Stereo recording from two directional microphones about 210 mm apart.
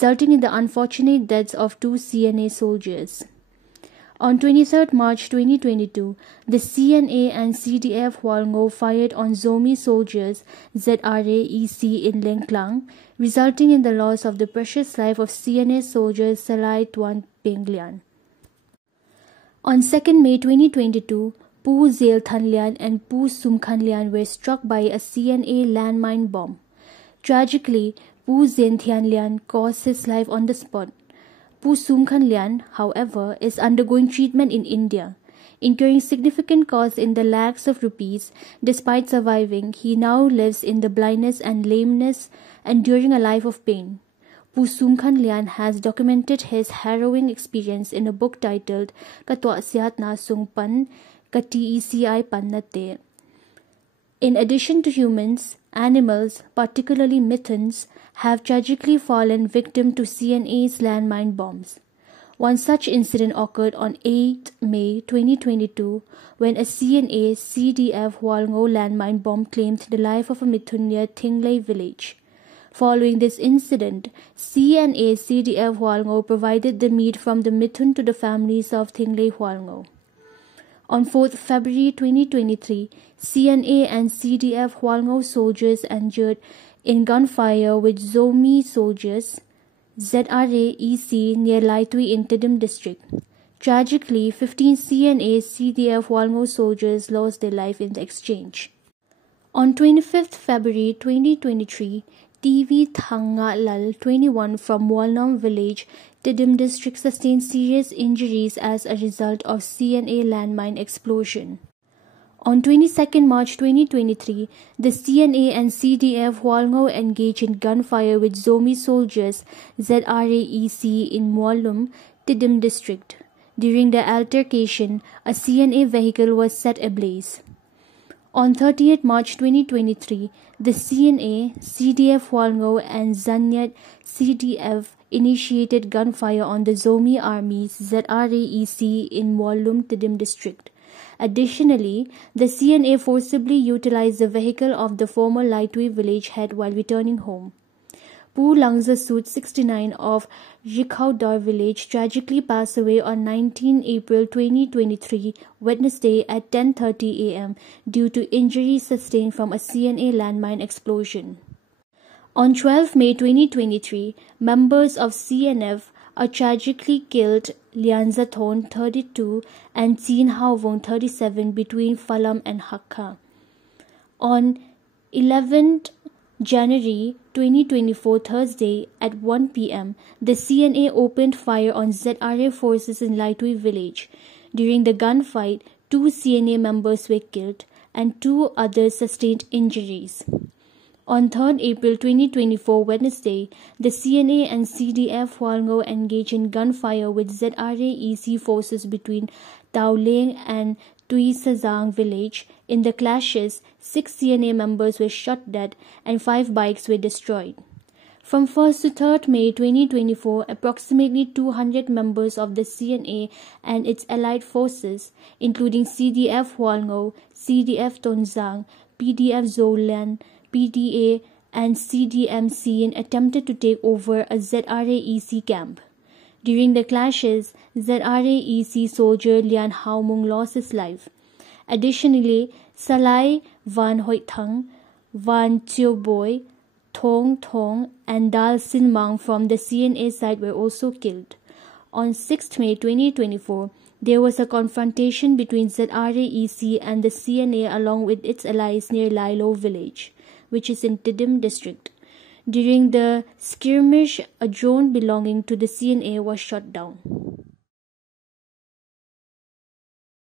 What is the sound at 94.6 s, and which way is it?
A woman's voice, 35° right (ahead or behind).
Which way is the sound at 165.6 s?
30° right (ahead or behind).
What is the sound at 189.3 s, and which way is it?
A woman's voice, 30° right (ahead or behind).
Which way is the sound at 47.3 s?
35° right (ahead or behind).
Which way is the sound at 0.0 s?
40° right (ahead or behind).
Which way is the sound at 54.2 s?
35° right (ahead or behind).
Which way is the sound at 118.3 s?
35° right (ahead or behind).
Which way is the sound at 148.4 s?
35° right (ahead or behind).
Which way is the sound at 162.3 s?
30° right (ahead or behind).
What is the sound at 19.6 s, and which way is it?
Speech, 35° right (ahead or behind).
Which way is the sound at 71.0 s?
40° right (ahead or behind).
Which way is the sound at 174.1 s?
30° right (ahead or behind).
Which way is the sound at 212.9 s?
30° right (ahead or behind).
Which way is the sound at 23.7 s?
40° right (ahead or behind).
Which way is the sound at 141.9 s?
30° right (ahead or behind).